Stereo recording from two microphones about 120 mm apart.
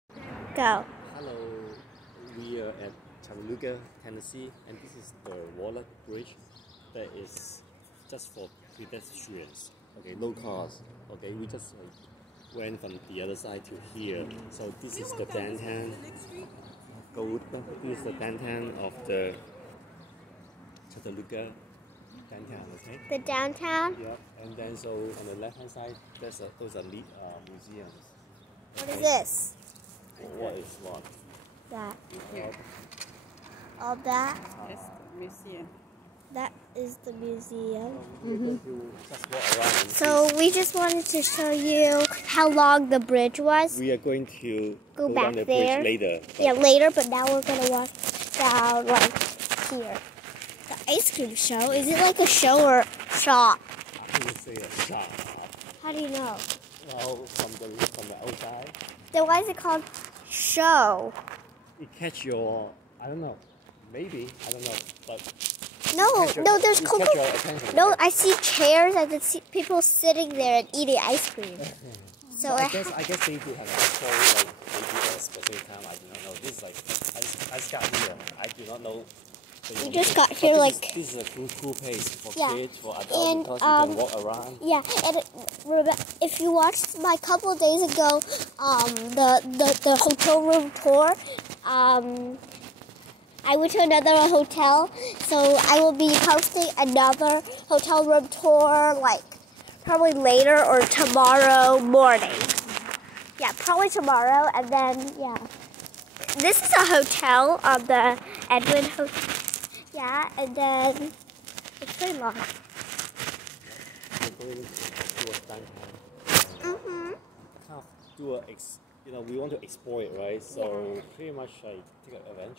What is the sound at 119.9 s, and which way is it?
Speech, 65° left (ahead or behind).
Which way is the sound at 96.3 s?
30° left (ahead or behind).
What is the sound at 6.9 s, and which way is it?
Speech, 55° left (ahead or behind).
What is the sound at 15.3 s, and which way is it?
A woman's voice, 80° left.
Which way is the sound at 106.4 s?
Centre (ahead or behind).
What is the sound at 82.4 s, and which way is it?
Speech, 45° left (ahead or behind).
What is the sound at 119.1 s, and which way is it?
Speech, 80° left.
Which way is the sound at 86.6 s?
30° left (ahead or behind).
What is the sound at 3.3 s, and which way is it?
Speech, 30° left (ahead or behind).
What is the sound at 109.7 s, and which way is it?
Speech, 25° left (ahead or behind).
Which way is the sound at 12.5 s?
75° left (ahead or behind).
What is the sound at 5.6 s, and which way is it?
Speech, 45° left (ahead or behind).